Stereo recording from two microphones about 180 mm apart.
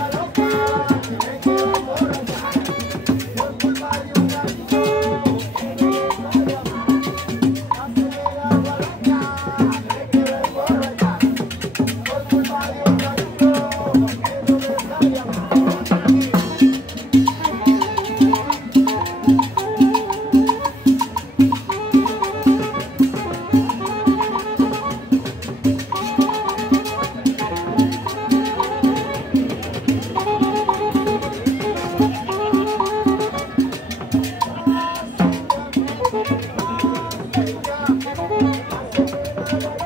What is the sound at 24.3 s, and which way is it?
Music, 15° right (ahead or behind).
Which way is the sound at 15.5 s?
20° right (ahead or behind).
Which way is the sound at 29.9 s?
20° right (ahead or behind).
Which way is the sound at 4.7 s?
30° right (ahead or behind).